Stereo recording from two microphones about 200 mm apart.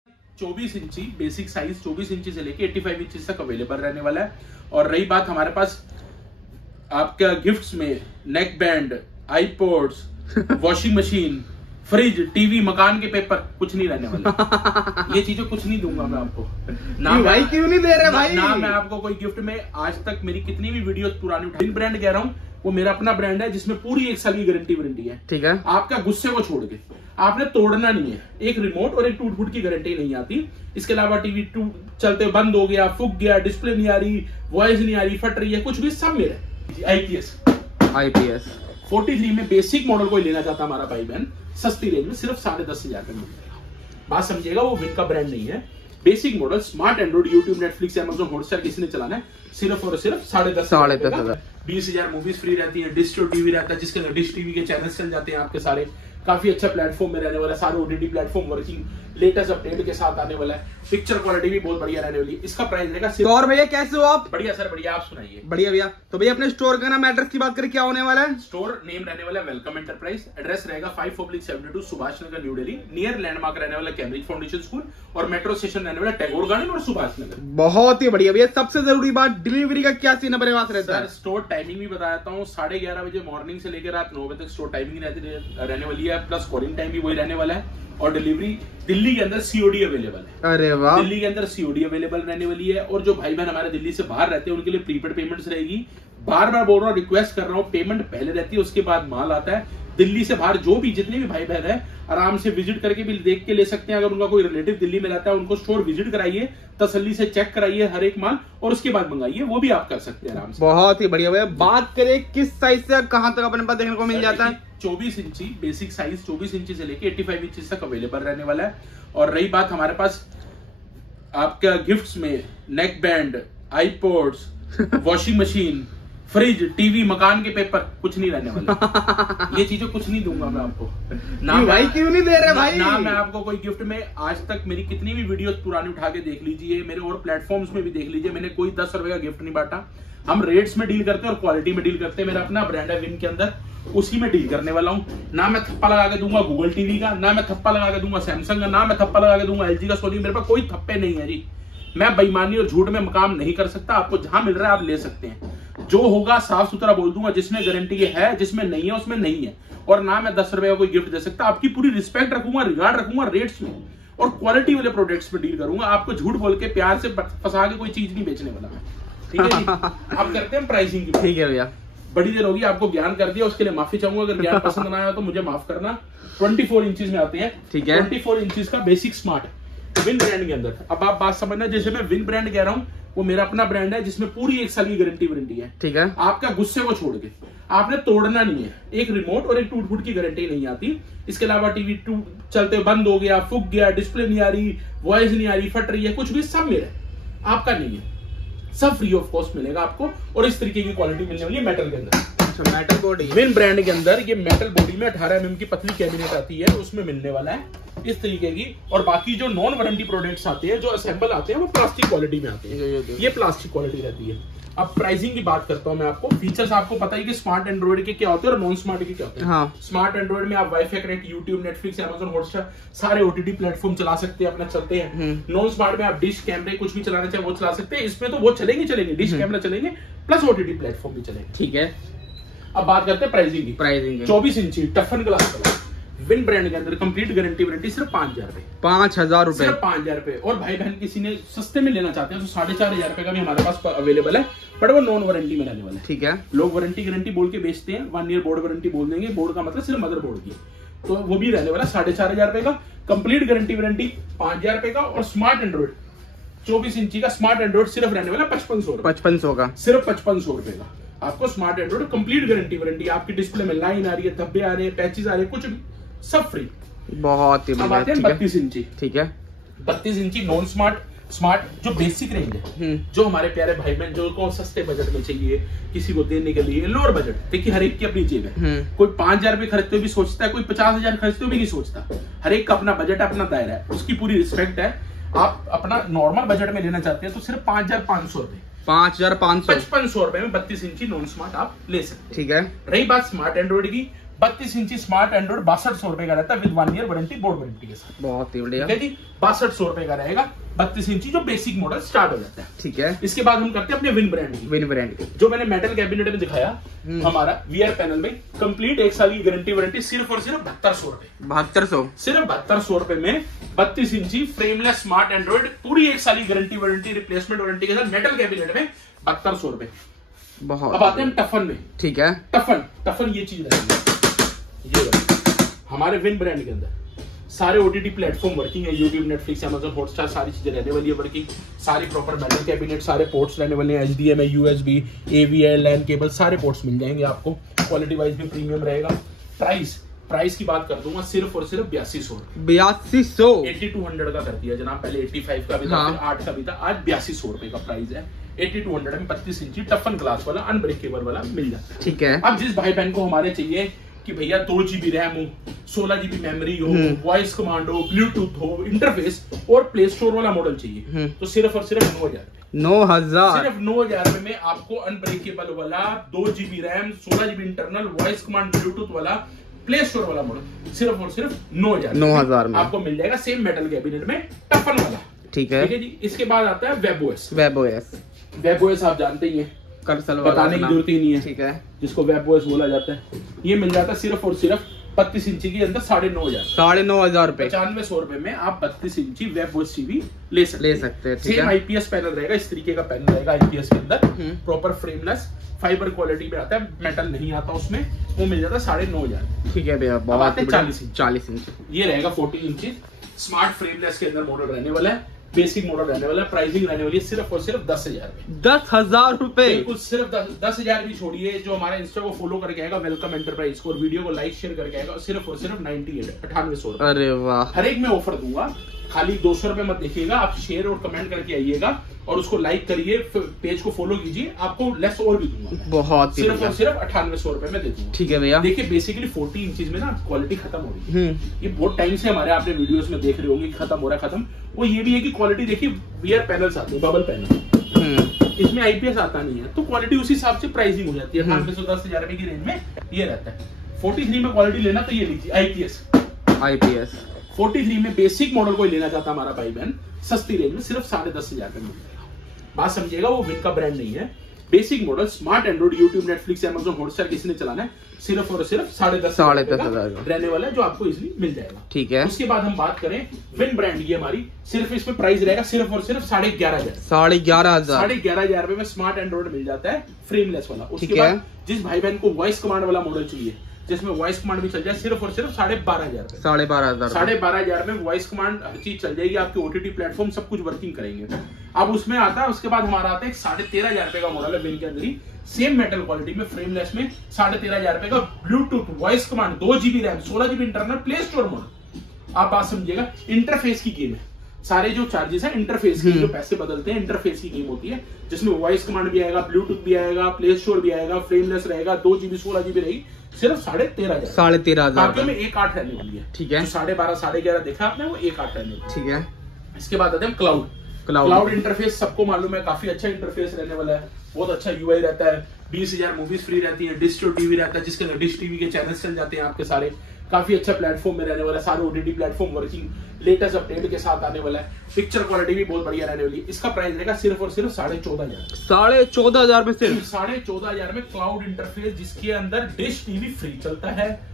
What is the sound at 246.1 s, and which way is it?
Speech, 10° right (ahead or behind).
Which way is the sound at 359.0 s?
5° right (ahead or behind).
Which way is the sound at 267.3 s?
10° right (ahead or behind).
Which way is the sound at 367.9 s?
Centre (ahead or behind).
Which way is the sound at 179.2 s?
30° left (ahead or behind).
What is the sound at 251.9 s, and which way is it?
Speech, centre (ahead or behind).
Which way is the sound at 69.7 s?
5° right (ahead or behind).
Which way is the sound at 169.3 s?
Centre (ahead or behind).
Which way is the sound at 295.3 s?
Centre (ahead or behind).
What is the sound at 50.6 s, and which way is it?
Speech, 10° right (ahead or behind).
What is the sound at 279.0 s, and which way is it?
A man's voice, centre (ahead or behind).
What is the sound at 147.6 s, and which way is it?
A man's voice, 5° right (ahead or behind).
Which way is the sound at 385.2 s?
Centre (ahead or behind).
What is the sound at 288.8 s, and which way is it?
Speech, centre (ahead or behind).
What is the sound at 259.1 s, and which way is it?
Speech, 10° right (ahead or behind).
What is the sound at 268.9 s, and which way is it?
A man's voice, 10° right (ahead or behind).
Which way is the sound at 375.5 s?
10° right (ahead or behind).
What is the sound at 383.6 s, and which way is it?
Speech, centre (ahead or behind).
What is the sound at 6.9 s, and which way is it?
A man's voice, centre (ahead or behind).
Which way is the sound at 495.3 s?
5° right (ahead or behind).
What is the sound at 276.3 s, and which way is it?
A man's voice, centre (ahead or behind).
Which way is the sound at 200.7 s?
5° right (ahead or behind).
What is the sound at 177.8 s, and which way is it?
Speech, centre (ahead or behind).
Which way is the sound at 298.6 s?
10° right (ahead or behind).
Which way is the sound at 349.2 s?
Centre (ahead or behind).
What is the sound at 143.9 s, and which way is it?
A man's voice, centre (ahead or behind).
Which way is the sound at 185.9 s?
5° right (ahead or behind).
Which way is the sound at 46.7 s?
10° right (ahead or behind).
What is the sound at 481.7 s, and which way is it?
Speech, centre (ahead or behind).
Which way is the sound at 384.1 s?
10° right (ahead or behind).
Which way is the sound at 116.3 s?
Centre (ahead or behind).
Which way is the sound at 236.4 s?
5° right (ahead or behind).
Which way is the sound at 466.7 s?
5° right (ahead or behind).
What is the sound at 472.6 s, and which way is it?
Speech, 5° right (ahead or behind).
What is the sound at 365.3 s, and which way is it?
Speech, centre (ahead or behind).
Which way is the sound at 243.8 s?
55° right (ahead or behind).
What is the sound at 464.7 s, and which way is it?
Speech, centre (ahead or behind).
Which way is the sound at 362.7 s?
15° right (ahead or behind).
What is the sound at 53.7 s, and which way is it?
Speech, 50° right (ahead or behind).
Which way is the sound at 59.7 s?
10° right (ahead or behind).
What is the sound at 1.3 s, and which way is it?
A man's voice, centre (ahead or behind).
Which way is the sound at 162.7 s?
Centre (ahead or behind).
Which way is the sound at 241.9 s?
Centre (ahead or behind).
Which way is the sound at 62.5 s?
Centre (ahead or behind).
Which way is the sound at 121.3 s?
Centre (ahead or behind).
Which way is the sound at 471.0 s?
5° right (ahead or behind).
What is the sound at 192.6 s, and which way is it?
A man's voice, centre (ahead or behind).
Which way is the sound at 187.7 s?
Centre (ahead or behind).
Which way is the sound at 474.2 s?
Centre (ahead or behind).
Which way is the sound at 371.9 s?
5° right (ahead or behind).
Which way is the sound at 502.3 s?
Centre (ahead or behind).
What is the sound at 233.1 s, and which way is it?
Speech, 5° right (ahead or behind).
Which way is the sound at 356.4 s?
5° right (ahead or behind).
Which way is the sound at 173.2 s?
Centre (ahead or behind).